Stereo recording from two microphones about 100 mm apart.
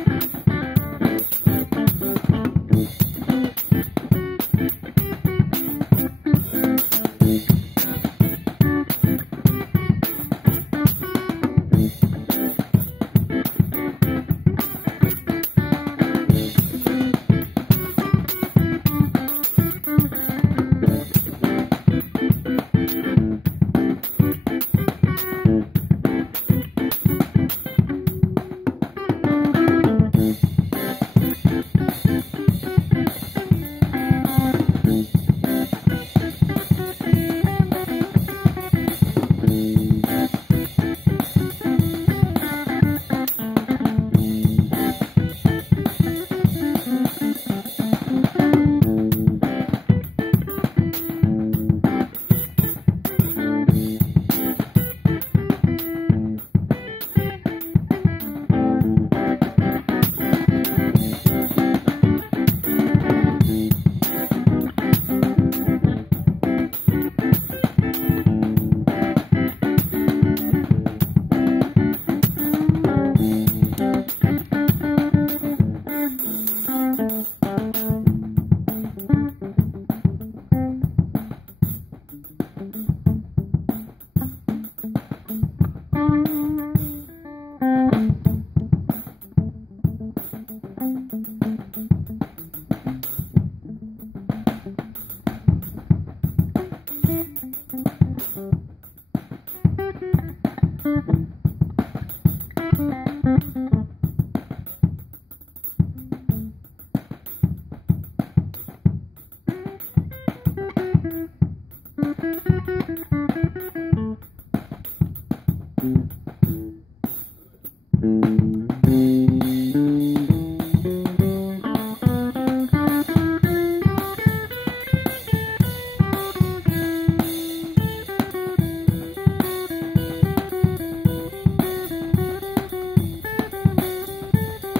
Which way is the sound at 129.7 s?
Centre (ahead or behind).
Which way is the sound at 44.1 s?
Centre (ahead or behind).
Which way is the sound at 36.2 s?
35° right (ahead or behind).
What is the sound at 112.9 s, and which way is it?
Music, 20° right (ahead or behind).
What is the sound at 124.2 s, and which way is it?
Music, 35° right (ahead or behind).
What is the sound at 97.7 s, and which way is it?
Music, 45° right (ahead or behind).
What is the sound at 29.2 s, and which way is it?
Music, 20° right (ahead or behind).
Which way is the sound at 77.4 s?
5° right (ahead or behind).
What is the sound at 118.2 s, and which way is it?
Music, 5° right (ahead or behind).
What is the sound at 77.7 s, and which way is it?
Music, 15° right (ahead or behind).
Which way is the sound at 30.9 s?
Centre (ahead or behind).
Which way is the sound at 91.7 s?
15° right (ahead or behind).